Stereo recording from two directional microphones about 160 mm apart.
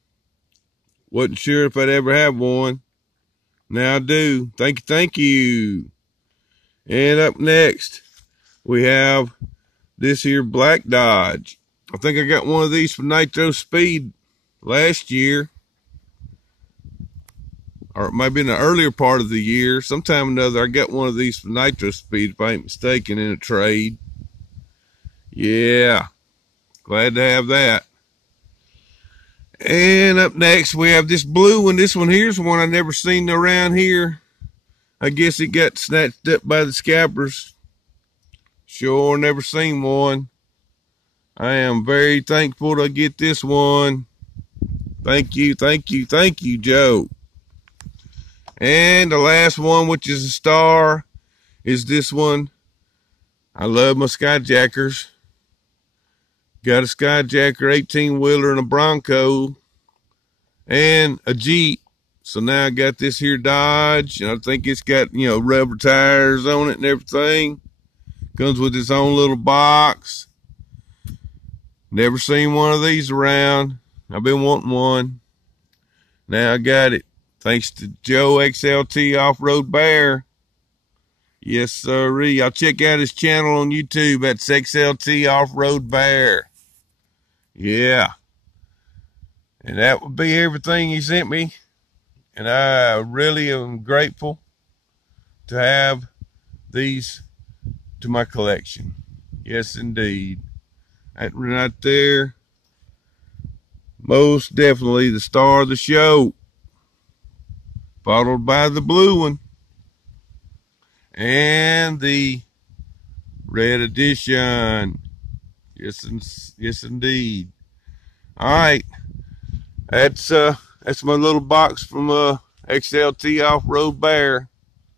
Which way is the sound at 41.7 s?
10° left (ahead or behind).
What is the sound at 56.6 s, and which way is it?
Speech, 5° left (ahead or behind).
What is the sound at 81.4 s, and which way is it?
Speech, 5° left (ahead or behind).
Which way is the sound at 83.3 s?
5° left (ahead or behind).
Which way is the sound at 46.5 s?
25° left (ahead or behind).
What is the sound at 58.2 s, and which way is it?
Speech, 15° left (ahead or behind).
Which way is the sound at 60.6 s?
10° left (ahead or behind).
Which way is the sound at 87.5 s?
10° left (ahead or behind).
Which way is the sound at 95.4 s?
10° left (ahead or behind).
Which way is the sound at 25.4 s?
10° left (ahead or behind).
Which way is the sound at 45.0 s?
15° left (ahead or behind).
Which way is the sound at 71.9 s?
5° left (ahead or behind).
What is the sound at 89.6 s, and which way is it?
Speech, 10° left (ahead or behind).